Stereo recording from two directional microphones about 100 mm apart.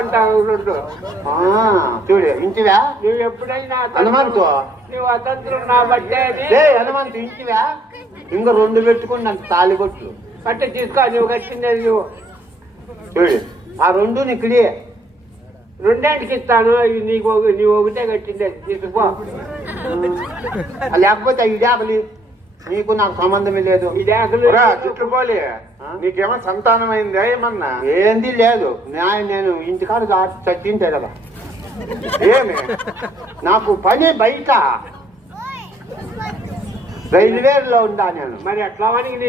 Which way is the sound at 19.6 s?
20° right (ahead or behind).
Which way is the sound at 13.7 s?
30° right (ahead or behind).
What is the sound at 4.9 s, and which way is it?
Speech, 30° right (ahead or behind).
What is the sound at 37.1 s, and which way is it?
A man's voice, 25° right (ahead or behind).